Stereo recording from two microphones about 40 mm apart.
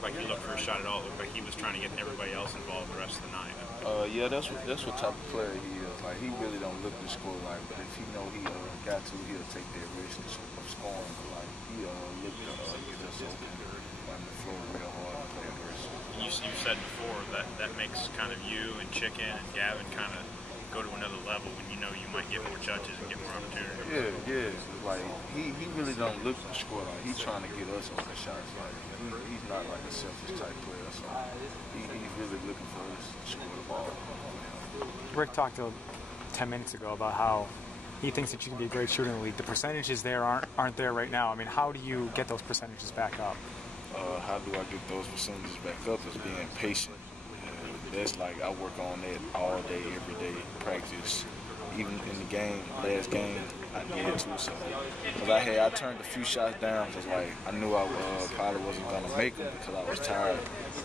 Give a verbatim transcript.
Like he looked for a shot at all. It looked like he was trying to get everybody else involved the rest of the night. Uh, yeah, that's what that's what type of player he is. Like he really don't look to score, like, but if he know he uh, got to, he'll take the risk of scoring. But like he uh, look to uh, get us open on the floor real hard and play aggressive. You you said before that that makes kind of you and Chicken and Gavin kind of go to another level when you know you might get more touches and get more opportunity. Yeah, yeah. Like he, he really don't look to score. Like he's trying to get us on the shots. Like he, he's not like a selfish type player. So he, he's really looking for us to score the ball. Rick talked to ten minutes ago about how he thinks that you can be a great shooter in the league. The percentages there aren't aren't there right now. I mean, how do you get those percentages back up? Uh, how do I get those percentages back up? Is being patient. That's like I work on that all day, every day, practice. Even in the game, last game, I did too. So, cause I had I turned a few shots down because like I knew I uh, probably wasn't gonna make them because I was tired.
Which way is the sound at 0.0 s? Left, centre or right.
Left.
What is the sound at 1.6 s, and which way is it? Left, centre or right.
Speech, centre.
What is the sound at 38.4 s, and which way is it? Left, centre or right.
Speech, left.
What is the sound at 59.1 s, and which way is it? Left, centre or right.
Speech, centre.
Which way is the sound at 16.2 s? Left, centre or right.
Left.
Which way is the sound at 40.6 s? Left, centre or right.
Left.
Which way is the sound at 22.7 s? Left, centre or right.
Left.